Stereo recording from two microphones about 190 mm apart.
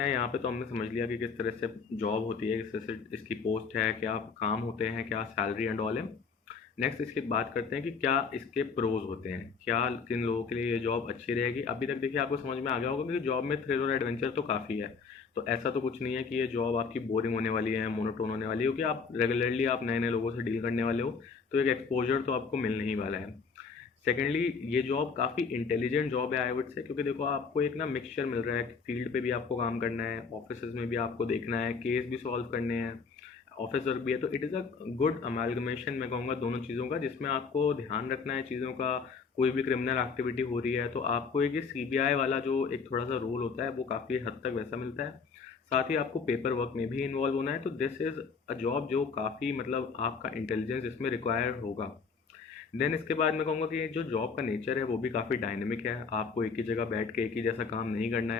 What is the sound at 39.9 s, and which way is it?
Speech, 35° left (ahead or behind).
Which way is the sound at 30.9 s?
40° left (ahead or behind).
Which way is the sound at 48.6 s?
35° left (ahead or behind).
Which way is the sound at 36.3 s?
40° left (ahead or behind).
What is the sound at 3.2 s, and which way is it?
A man's voice, 40° left (ahead or behind).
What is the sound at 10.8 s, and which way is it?
A man's voice, 40° left (ahead or behind).